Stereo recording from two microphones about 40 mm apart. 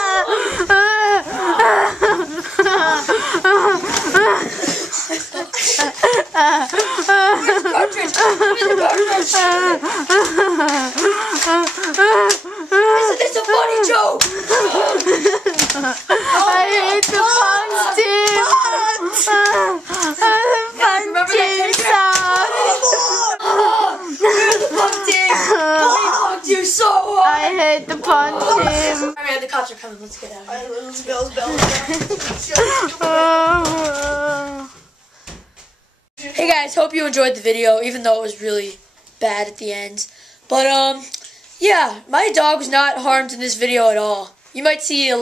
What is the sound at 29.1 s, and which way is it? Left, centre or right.
A woman's voice, centre.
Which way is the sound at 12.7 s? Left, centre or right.
Centre.